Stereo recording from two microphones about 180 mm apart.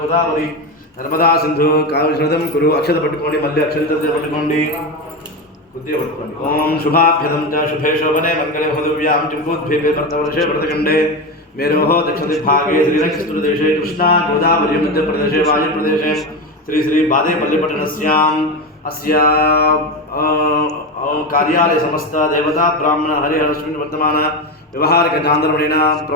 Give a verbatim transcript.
గోదావరి నర్మదా సింధు కాళేశ్వరం కురు అక్షత పట్టుకోండి మళ్ళీ అక్షత పట్టుకోండి బుద్ధి పట్టుకోండి. ఓం శుభాభ్యదం చ శుభే శోభనే మంగళే హృదవ్యాం జంబూద్భీపే భర్తవర్షే వ్రతఖండే మేరోహో దక్షిణదిగ్భాగే శ్రీరంగస్థురదేశే కృష్ణా గోదావరి మధ్యప్రదేశే వాయుప్రదేశే శ్రీ శ్రీ బాదేపల్లిపట్టణస్యాం అస్య కార్యాలయ సమస్త దేవతా బ్రాహ్మణ హరిహరస్మిన్ వర్తమాన వ్యవహారిక చాంద్రమణిన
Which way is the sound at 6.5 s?
55° left (ahead or behind).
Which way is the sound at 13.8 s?
55° left (ahead or behind).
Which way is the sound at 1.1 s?
55° left (ahead or behind).